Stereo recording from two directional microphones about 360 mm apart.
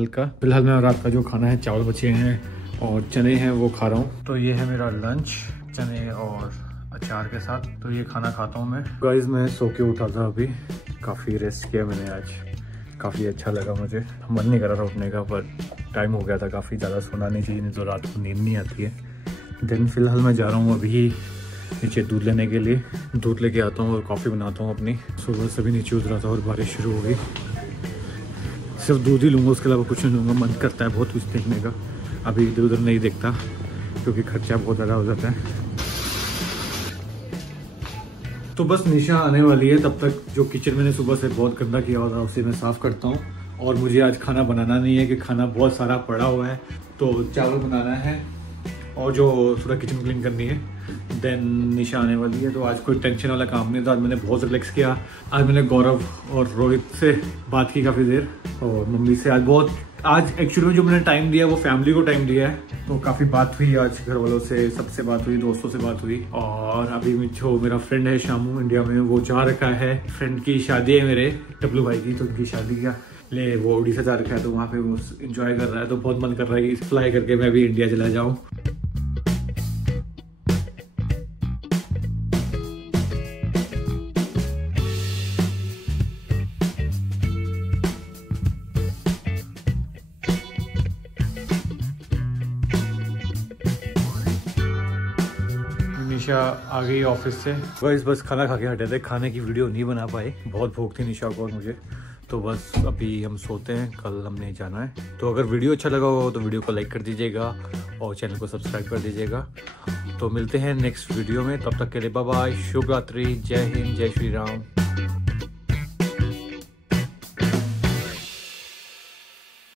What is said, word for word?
का फिलहाल मैं रात का जो खाना है, चावल बचे हैं और चने हैं, वो खा रहा हूँ। तो ये है मेरा लंच, चने और अचार के साथ। तो ये खाना खाता हूँ मैं। गाइस मैं सो के उठा था अभी, काफ़ी रेस्ट किया मैंने आज, काफ़ी अच्छा लगा मुझे। मन नहीं कर रहा था उठने का, पर टाइम हो गया था काफ़ी, ज़्यादा सोना नहीं चाहिए, नहीं तो रात को नींद नहीं आती है। देन फिलहाल मैं जा रहा हूँ अभी नीचे दूध लेने के लिए। दूध लेके आता हूँ और कॉफ़ी बनाता हूँ अपनी। सुबह से भी नीचे उतरा था और बारिश शुरू हो गई। सिर्फ दूध ही लूँगा, उसके अलावा कुछ नहीं लूँगा। मन करता है बहुत कुछ देखने का, अभी इधर उधर नहीं देखता क्योंकि खर्चा बहुत ज़्यादा हो जाता है। तो बस निशा आने वाली है, तब तक जो किचन मैंने सुबह से बहुत गंदा किया हुआ था उसे मैं साफ़ करता हूँ। और मुझे आज खाना बनाना नहीं है कि खाना बहुत सारा पड़ा हुआ है, तो चावल बनाना है और जो थोड़ा किचन क्लीन करनी है। देन निशा आने वाली है, तो आज कोई टेंशन वाला काम नहीं था। आज मैंने बहुत रिलैक्स किया। आज मैंने गौरव और रोहित से बात की काफ़ी देर, और मम्मी से आज बहुत आज एक्चुअली में जो मैंने टाइम दिया वो फैमिली को टाइम दिया है। तो काफ़ी बात हुई आज, घर वालों से, सबसे बात हुई, दोस्तों से बात हुई। और अभी जो मेरा फ्रेंड है शामू इंडिया में, वो जा रखा है, फ्रेंड की शादी है मेरे टब्लू भाई की, तो उनकी शादी का ले वो उड़ीसा जा रखा है, तो वहाँ पे वो इंजॉय कर रहा है। तो बहुत मन कर रहा है कि फ्लाई करके मैं भी इंडिया चला जाऊँ। निशा आ गई ऑफिस से। बस बस खाना खा के हटे थे, खाने की वीडियो नहीं बना पाए, बहुत भूख थी निशा को और मुझे। तो बस अभी हम सोते हैं, कल हमने जाना है। तो अगर वीडियो अच्छा लगा हो तो वीडियो को लाइक कर दीजिएगा और चैनल को सब्सक्राइब कर दीजिएगा। तो मिलते हैं नेक्स्ट वीडियो में, तब तक के लिए बाय बाय, शुभ रात्रि, जय हिंद, जय श्री राम।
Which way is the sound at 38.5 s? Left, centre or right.
Centre.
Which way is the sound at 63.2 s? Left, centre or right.
Right.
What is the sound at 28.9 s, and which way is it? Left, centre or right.
Speech, centre.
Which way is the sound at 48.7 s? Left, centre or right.
Centre.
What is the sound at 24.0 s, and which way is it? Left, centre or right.
Speech, centre.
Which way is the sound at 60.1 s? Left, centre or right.
Centre.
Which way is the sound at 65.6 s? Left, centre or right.
Centre.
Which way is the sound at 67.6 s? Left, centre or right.
Centre.